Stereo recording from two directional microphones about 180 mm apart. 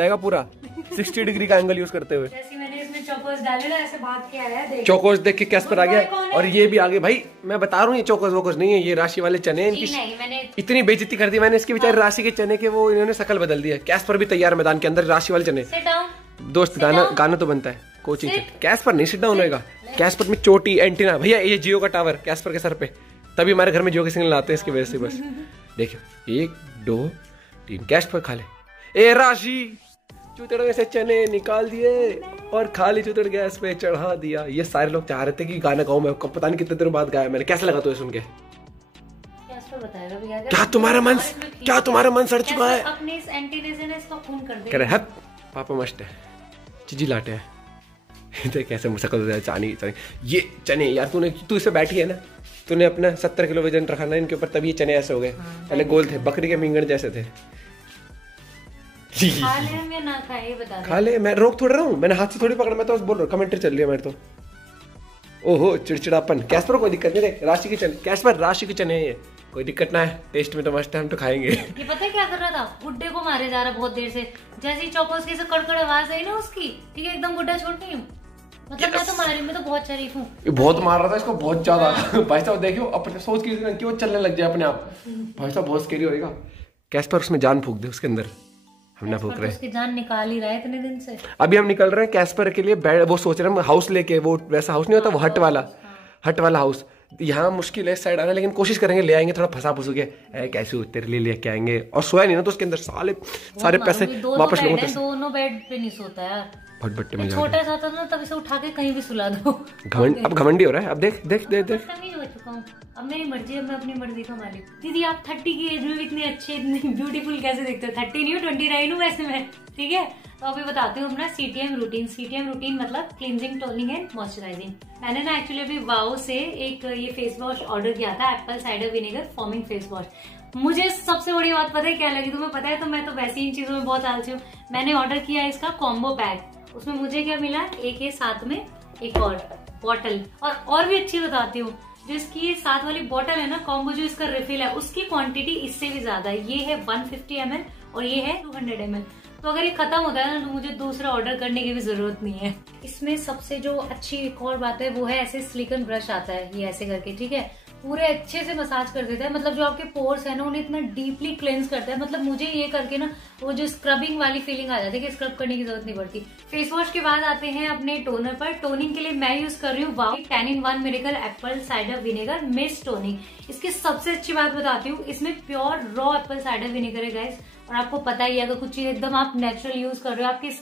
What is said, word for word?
आएगा पूरा साठ डिग्री का एंगल यूज करते हुए। जैसे मैंने इसमें चोकोस डाले ना, ऐसे बात के आया है। चोकोस देख के कैस्पर आ गया, और ये भी आगे भाई मैं बता रहा हूँ ये चोकोस वोकोस नहीं है, ये राशि वाले चने। इनकी नहीं, मैंने इतनी बेइज्जती कर दी मैंने इसकी बेचारी राशि के चने के, वो इन्होंने शकल बदल दिया। कैस्पर भी तैयार मैदान के अंदर, राशि वाले चने। दोस्त गाना गाना तो बनता है कोचिंग। कैस्पर नहीं सिट डाउन होएगा, कैस्पर में चोटी एंटीना भैया, ये जियो का टावर कैस्पर के सर पे, तभी हमारे घर में जियो के सिग्नल आते हैं इसकी वजह से। बस देखियो एक दो तीन, कैस्पर खा ले। ए राशि चूतड़ में से चने निकाल दिए और खाली चूतड़ गैस पे चढ़ा दिया। ये सारे लोग चाह रहे थे कि गाना गाऊं मैं, पता नहीं कितने दिनों बाद गाया मैंने। कैसा लगा तो सुन के? क्या तुम्हारा मन क्या तुम्हारा मन सड़ चुका है? अपने इस एंटीने से ना इसका खून कर दे। करे हट पापा मस्त है, चीजी लाटे है। देख कैसे मुश्किल चानी चानी ये चने यार, तूने तू इसे बैठी है ना, तूने अपना सत्तर किलो वजन रखा ना इनके ऊपर, तभी ये चने ऐसे हो गए। पहले गोल थे, बकरी के मींगड़ जैसे थे। खा ले या ना खाए ये बता दे। खा ले, मैं रोक थोड़ा रहा हूँ, मैंने हाथ से थोड़ी पकड़ा, मैं तो बोल रहा हूँ, कमेंट्री चल रही है मेरे तो। ओहो चिड़चिड़ापन। कैस्पर कोई दिक्कत नहीं, देख राशि के चने, कैस्पर राशि के चने है ये, कोई दिक्कत ना है, टेस्ट में तो मस्त है, हम तो खाएंगे। ये पता है क्या कर रहा था? गुड्डे को मारे जा रहा बहुत देर से, जैसे चौकोस की से कड़कड़ आवाज आई ना उसकी, ठीक है एकदम गुड्डा छोड़ नहीं हूँ, मतलब मैं तो मारी में तो बहुत शरीफ हूँ। बहुत मार रहा था इसको, बहुत ज्यादा। भाई साहब देखियो अपने सोच की क्यों चलने लग जाए अपने आप। भाई साहब बहुत स्कैरी होएगा। कैस्पर उसमें जान फूक दे उसके अंदर, हम ना फूक रहे हैं। उसकी जान निकाल ही रहा है इतने दिन से। अभी हम निकल रहे हैं कैस्पर के लिए, वो सोच रहे हैं हाउस लेके, वो वैसा हाउस नहीं होता, वो हट वाला, हट वाला हाउस। यहाँ मुश्किल है इस साइड आना, लेकिन कोशिश करेंगे ले आएंगे, थोड़ा फंसा फंसू के कैसे तेरे लिए लेके आएंगे। और सोया नहीं ना तो उसके अंदर साले सारे पैसे वापस लोगों को। दोनों बेड पे नहीं सोता यार, भटभट्टे में छोटा सा था ना, तब इसे उठा के कहीं भी सुला दो। घमंड अब घमंडी हो रहा है। अब देख देख देख देख हो चुका हूँ, अब मेरी मर्जी है, मैं अपनी मर्जी का मालिक। दीदी आप थर्टी की एज में भी इतने अच्छे इतने ब्यूटीफुल कैसे दिखते हो? थर्टी नहीं हूँ, ट्वेंटी नाइन हूँ वैसे मैं, ठीक है। तो अभी बताती हूँ अपना सीटीएम रूटीन। सीटीएम रूटीन मतलब क्लींजिंग, टोनिंग एंड मॉइस्चराइजिंग। मैंने ना एक्चुअली अभी वाओ से एक ये फेस वॉश ऑर्डर किया था, Apple cider vinegar forming face wash. मुझे सबसे बड़ी बात पता है क्या लगी तुम्हें पता है? तो मैं तो वैसे इन चीजों में बहुत आलसी हूँ। मैंने ऑर्डर किया इसका कॉम्बो पैक, उसमें मुझे क्या मिला, एक ये साथ में एक और बॉटल, और और भी अच्छी बताती हूँ, जो इसकी साथ वाली बॉटल है ना कॉम्बो, जो इसका रिफिल है उसकी क्वांटिटी इससे भी ज्यादा है। ये है वन फिफ्टी एम एल और ये है टू हंड्रेड एम एल। तो अगर ये खत्म होता है ना तो मुझे दूसरा ऑर्डर करने की भी जरूरत नहीं है। इसमें सबसे जो अच्छी एक और बात है वो है ऐसे सिलिकॉन ब्रश आता है, ये ऐसे करके, ठीक है, पूरे अच्छे से मसाज कर देता है। मतलब जो आपके पोर्स है ना उन्हें इतना डीपली क्लेंस करता है। मतलब मुझे ये करके ना वो जो स्क्रबिंग वाली फीलिंग आ जाती है कि स्क्रब करने की जरूरत नहीं पड़ती। फेस वॉश के बाद आते हैं अपने टोनर पर। टोनिंग के लिए मैं यूज कर रही हूँ wow ten in one miracle Apple cider vinegar mist toning. इसकी सबसे अच्छी बात बताती हूँ, इसमें pure raw Apple cider vinegar है गाइस। और आपको पता ही है अगर कुछ चीज एकदम आप नेचुरल यूज कर रहे हो, आपकी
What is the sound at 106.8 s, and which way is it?
A woman's voice, 5° left (ahead or behind).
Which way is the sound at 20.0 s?
25° left (ahead or behind).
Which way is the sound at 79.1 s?
10° left (ahead or behind).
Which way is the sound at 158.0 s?
Centre (ahead or behind).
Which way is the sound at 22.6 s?
5° left (ahead or behind).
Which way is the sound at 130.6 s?
15° left (ahead or behind).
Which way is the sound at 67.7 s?
10° right (ahead or behind).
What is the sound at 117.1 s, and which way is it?
A woman's voice, centre (ahead or behind).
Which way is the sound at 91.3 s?
5° right (ahead or behind).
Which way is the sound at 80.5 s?
5° right (ahead or behind).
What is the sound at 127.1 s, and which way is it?
A woman's voice, 15° left (ahead or behind).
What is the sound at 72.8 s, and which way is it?
Speech, centre (ahead or behind).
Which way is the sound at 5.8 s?
10° right (ahead or behind).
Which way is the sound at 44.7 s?
5° left (ahead or behind).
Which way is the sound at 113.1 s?
Centre (ahead or behind).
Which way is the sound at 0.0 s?
10° right (ahead or behind).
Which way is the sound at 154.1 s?
Centre (ahead or behind).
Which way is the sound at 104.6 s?
10° right (ahead or behind).